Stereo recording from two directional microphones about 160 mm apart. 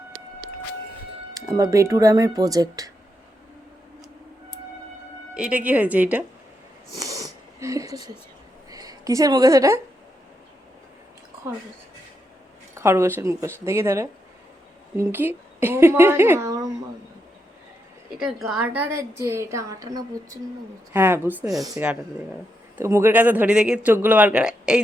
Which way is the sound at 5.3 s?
10° right (ahead or behind).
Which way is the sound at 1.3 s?
20° right (ahead or behind).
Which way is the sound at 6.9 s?
20° right (ahead or behind).